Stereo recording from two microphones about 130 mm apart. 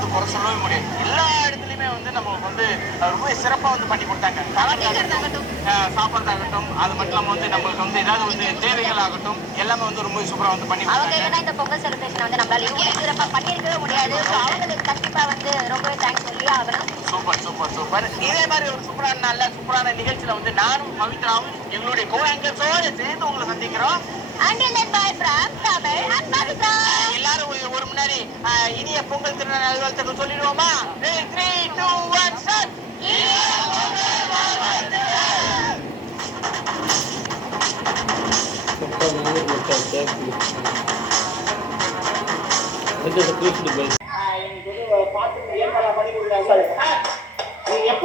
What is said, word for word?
குறை சொல்லவே முடியாது. எல்லா இடத்துலையுமே வந்து நம்மளுக்கு வந்து ரொம்ப சிறப்பாக வந்து பண்ணி கொடுத்தாங்க. சாப்பிட்றதாகட்டும், அது மட்டும் இல்லாமல் வந்து நம்மளுக்கு வந்து ஏதாவது வந்து தேவைகள் ஆகட்டும் எல்லாமே வந்து ரொம்ப சூப்பராக வந்து பண்ணி கொடுத்தாங்க. இந்த பொங்கல் செலிப்ரேஷன் வந்து நம்மளால இவ்வளோ சிறப்பாக பண்ணியிருக்கவே முடியாது. அவங்களுக்கு கண்டிப்பாக வந்து ரொம்பவே தேங்க்ஸ் சொல்லி ஆகணும். Super super super. இதே மாதிரி ஒரு சூப்பரான நல்ல சூப்பரான நிகழ்ச்சியில் வந்து நானும் பவித்ராவும் எங்களுடைய கோ ஆங்கர்ஸோடு சேர்ந்து உங்களை சந்திக்கிறோம். எல்லாரும் ஒரு முன்னாடி இனிய பொங்கல் திருநாள் நல்வாழ்த்துக்கள் சொல்லிடுவோமா? பார்த்து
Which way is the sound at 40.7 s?
65° right (ahead or behind).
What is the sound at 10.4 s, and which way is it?
Speech, 20° right (ahead or behind).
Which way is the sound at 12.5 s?
65° right (ahead or behind).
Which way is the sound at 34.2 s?
65° right (ahead or behind).